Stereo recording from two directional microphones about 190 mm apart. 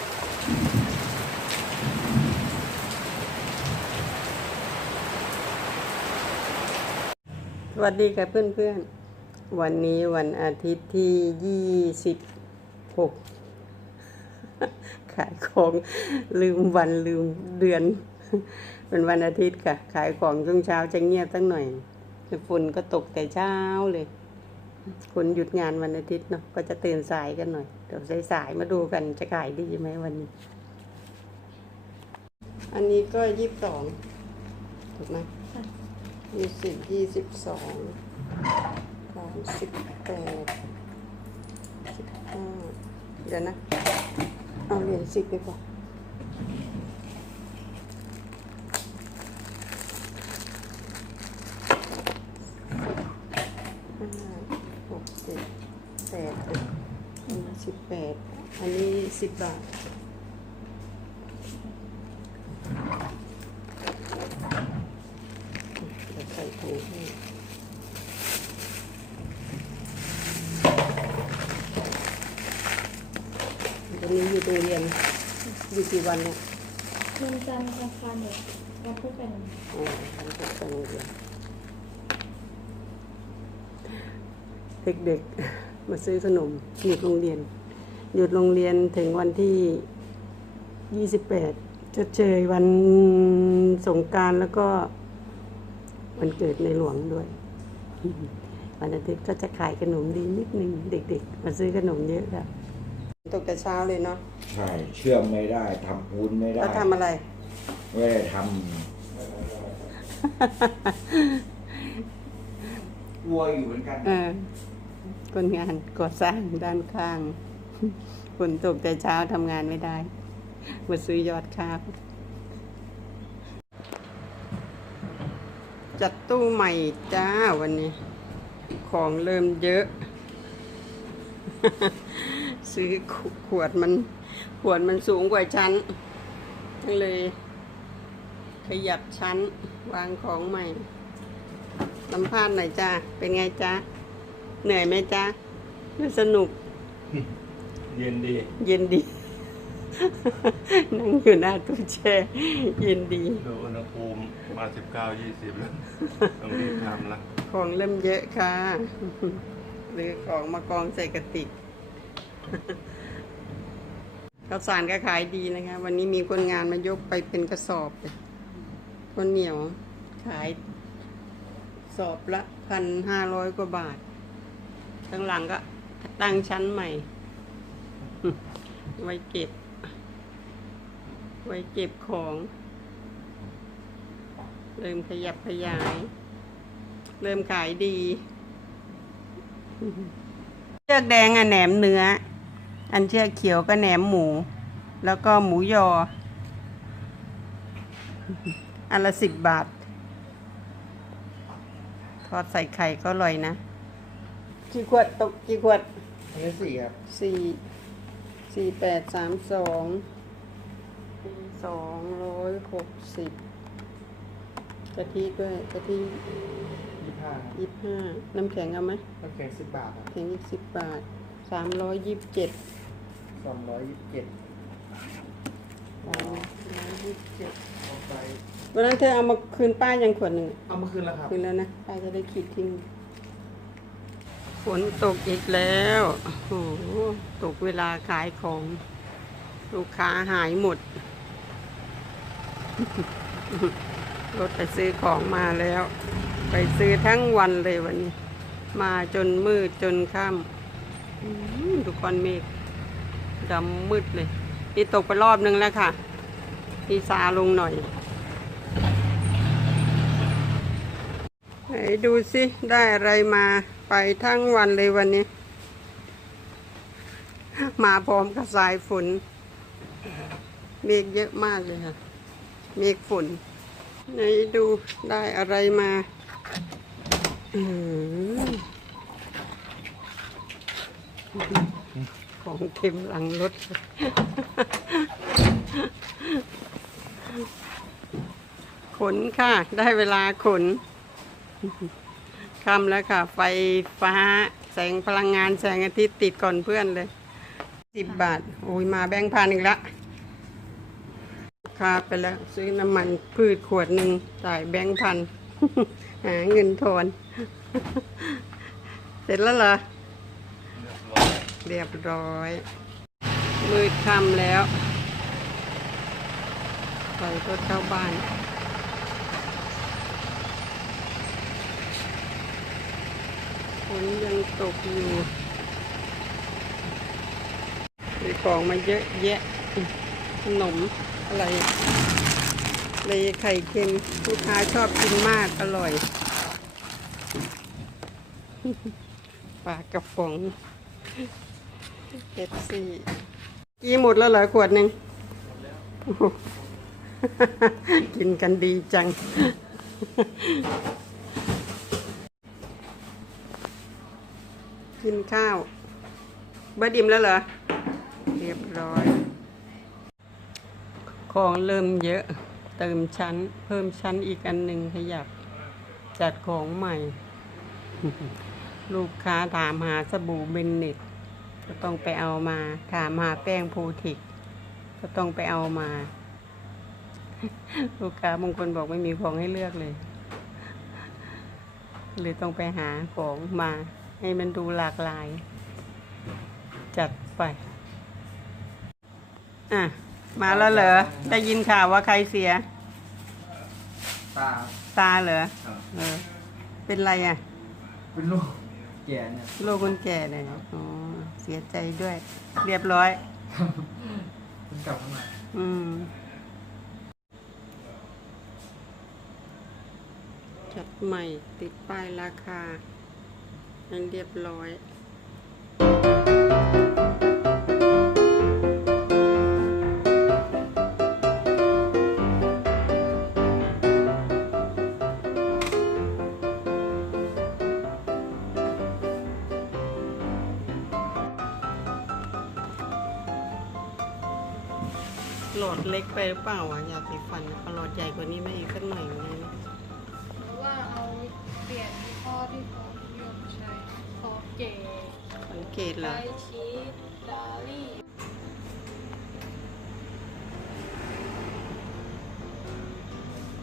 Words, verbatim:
สวัสดีค่ะเพื่อนๆวันนี้วันอาทิตย์ที่ยี่สิบหกขายของลืมวันลืมเดือนเป็นวันอาทิตย์ค่ะขายของช่วงเช้าจะเงียบตั้งหน่อยฝนก็ตกแต่เช้าเลยคนหยุดงานวันอาทิตย์เนาะก็จะตื่นสายกันหน่อยเดี๋ยวสายๆมาดูกันจะขายดีไหมวันนี้อันนี้ก็ยี่สิบสองถูกไหมยี่สิบยี่สิบสองสามสิบแปดสิบห้าเดี๋ยวนะเอาเหรียญสิบไปก่อนห้าหกเจ็ดแปดสิบแปดอันนี้สิบบาทใส่ถุงให้ตอนนี้อยู่โรงเรียนอยู่กี่วันเนี่ยวันจันทร์วันอังคารเนี่ยวันพุธไปโรงเรียนอ๋อวันพุธไปโรงเรียนเด็กๆมาซื้อขนมหยุดโรงเรียนหยุดโรงเรียนถึงวันที่ยี่สิบแปดชดเชยวันสงกรานต์แล้วก็วันเกิดในหลวงด้วยวันอาทิตย์ก็จะขายขนมดีนิดนึงเด็กๆมาซื้อขนมเยอะค่ะตกแต่เช้าเลยเนาะใช่เชื่อมไม่ได้ทำปูนไม่ได้แล้วทำอะไรไม่ได้ทำวัวอยู่เหมือนกันเออคนงานก่อสร้างด้านข้างฝนตกแต่เช้าทำงานไม่ได้มาซื้อยอดข้าวจัดตู้ใหม่จ้าวันนี้ของเริ่มเยอะซื้อขวดมันขวดมันสูงกว่าชั้นก็เลยขยับชั้นวางของใหม่สัมภาษณ์หน่อยจ้าเป็นไงจ้าเหนื่อยไหมจ้าสนุกเย็นดีเย็นดีนั่งอยู่หน้าตู้แช่เย็นดีดูอุณหภูมิมาสิบเก้ายี่สิบแล้วต้องรีบทำละของเริ่มเยอะค่ะหรือของมากองใส่กระติกข้าวสารก็ขายดีนะคะวันนี้มีคนงานมายกไปเป็นกระสอบเลยข้าวเหนียวขายสอบละพันห้าร้อยกว่าบาทข้างหลังก็ตั้งชั้นใหม่ไว้เก็บไว้เก็บของเริ่มขยับขยายเริ่มขายดีเชือกแดงอะแหนมเนื้ออันเชือกเขียวก็แหนมหมูแล้วก็หมูยออันละสิบบาททอดใส่ไข่ก็อร่อยนะกี่ขวดตกกี่ขวดอันนี้สี่ครับสี่สี่แปดสามสองสองร้อยหกสิบกะทิด้วยกะทิยี่ห้ายี่ห้าน้ำแข็งเอาไหมน้ำแข็งสิบบาทแข็งอีกสิบบาทสามร้อยยี่สิบเจ็ดสองร้อยยี่สิบเจ็ดสามร้อยยี่สิบเจ็ดวันนั้นเธอเอามาคืนป้ายังขวดหนึ่งเอามาคืนแล้วครับคืนแล้วนะป้าจะได้ขีดทิ้ง ฝนตกอีกแล้วโอ้โหตกเวลาขายของลูกค้าหายหมด รถไปซื้อของมาแล้วไปซื้อทั้งวันเลยวันนี้มาจนมืดจนค่ำทุกคนเมฆดำมืดเลยนี่ตกไปรอบนึงแล้วค่ะนี่ซาลงหน่อยไหนดูสิได้อะไรมาไปทั้งวันเลยวันนี้มาพร้อมกับสายฝนเมฆเยอะมากเลยค่ะเมฆฝนไหนดูได้อะไรมาของเต็มหลังรถขนค่ะได้เวลาขนค่ำแล้วค่ะไฟฟ้าแสงพลังงานแสงอาทิตย์ติดก่อนเพื่อนเลยสิบบาทโอ้ยมาแบงค์พันอีกละค่าไปแล้วซื้อน้ำมันพืชขวดหนึ่งจ่ายแบงค์พันหาเงินทอนเสร็จแล้วเหรอเรียบร้อยมืดค่ำแล้วไปรถเข้าบ้านฝนยังตกอยู่มีของมาเยอะแยะขนมอะไรเลยไข่เค็มลูกค้าชอบกินมากอร่อยปลากระป๋องเอฟซีกี่หมดแล้วเหรอขวดหนึ่งกินกันดีจังกินข้าวเบอร์ดิมแล้วเหรอเรียบร้อยของเริ่มเยอะเติมชั้นเพิ่มชั้นอีกอันหนึ่งขยับจัดของใหม่ลูกค้าถามหาสบู่เบนเน็ตก็ต้องไปเอามาถามหาแป้งโพธิกก็ต้องไปเอามาลูกค้าบางคนบอกไม่มีของให้เลือกเลยเลยต้องไปหาของมาให้มันดูหลากหลายจัดไปอ่ะมาแล้วเหรอได้ยินข่าวว่าใครเสียตาตาเหรอเออเป็นไรอ่ะเป็นโรคแก่เนี่ยโรคคนแก่เลยอ๋อเสียใจด้วยเรียบร้อยเป็นกลับมาอืมจัดใหม่ติดป้ายราคาให้เรียบร้อยหลอดเล็กไปหรือเปล่าอ่ะยาสีฟันเอาหลอดใหญ่กว่านี้มาอีกสักหน่อยไหมนะหรือว่าเอาเปลี่ยนยี่ห้อที่เขานิยมใช้คอเกตสังเกตเหรอไลชีสดาลี่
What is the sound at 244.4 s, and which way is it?
Speech, centre (ahead or behind).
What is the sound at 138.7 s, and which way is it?
Speech, 20° left (ahead or behind).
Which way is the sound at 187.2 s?
10° left (ahead or behind).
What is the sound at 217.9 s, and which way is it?
Speech, 30° left (ahead or behind).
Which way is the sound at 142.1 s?
20° left (ahead or behind).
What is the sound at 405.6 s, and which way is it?
Speech, 15° left (ahead or behind).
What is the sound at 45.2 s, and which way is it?
A woman's voice, centre (ahead or behind).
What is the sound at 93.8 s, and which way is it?
Speech, 10° left (ahead or behind).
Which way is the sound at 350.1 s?
30° left (ahead or behind).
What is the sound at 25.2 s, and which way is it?
Speech, 10° left (ahead or behind).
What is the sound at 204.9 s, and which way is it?
Speech, 20° left (ahead or behind).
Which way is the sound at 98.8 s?
10° left (ahead or behind).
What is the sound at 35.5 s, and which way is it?
Speech, 45° left (ahead or behind).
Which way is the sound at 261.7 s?
15° left (ahead or behind).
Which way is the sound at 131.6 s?
20° left (ahead or behind).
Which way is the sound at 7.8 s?
15° left (ahead or behind).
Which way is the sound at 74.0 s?
45° left (ahead or behind).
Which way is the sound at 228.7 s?
30° left (ahead or behind).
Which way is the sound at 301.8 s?
Centre (ahead or behind).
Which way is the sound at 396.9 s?
15° left (ahead or behind).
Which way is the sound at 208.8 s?
30° left (ahead or behind).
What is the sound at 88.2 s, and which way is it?
Speech, 10° left (ahead or behind).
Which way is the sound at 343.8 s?
15° left (ahead or behind).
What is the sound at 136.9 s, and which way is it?
Speech, 30° left (ahead or behind).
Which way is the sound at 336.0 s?
20° left (ahead or behind).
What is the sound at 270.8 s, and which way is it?
Speech, 15° left (ahead or behind).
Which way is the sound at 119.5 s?
15° left (ahead or behind).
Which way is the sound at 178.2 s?
5° left (ahead or behind).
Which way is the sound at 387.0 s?
10° left (ahead or behind).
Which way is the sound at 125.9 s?
15° left (ahead or behind).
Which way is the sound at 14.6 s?
10° left (ahead or behind).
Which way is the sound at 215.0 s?
30° left (ahead or behind).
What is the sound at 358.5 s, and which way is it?
A woman's voice, 10° left (ahead or behind).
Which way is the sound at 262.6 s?
15° left (ahead or behind).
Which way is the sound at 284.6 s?
10° left (ahead or behind).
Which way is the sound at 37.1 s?
20° left (ahead or behind).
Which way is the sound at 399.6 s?
15° left (ahead or behind).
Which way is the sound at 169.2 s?
20° left (ahead or behind).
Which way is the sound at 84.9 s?
15° left (ahead or behind).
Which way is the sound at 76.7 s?
45° left (ahead or behind).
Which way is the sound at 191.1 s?
10° left (ahead or behind).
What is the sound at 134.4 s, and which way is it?
Speech, 25° left (ahead or behind).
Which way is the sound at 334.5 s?
5° left (ahead or behind).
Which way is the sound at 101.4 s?
15° left (ahead or behind).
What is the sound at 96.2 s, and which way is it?
A woman's voice, 10° left (ahead or behind).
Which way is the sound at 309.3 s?
5° left (ahead or behind).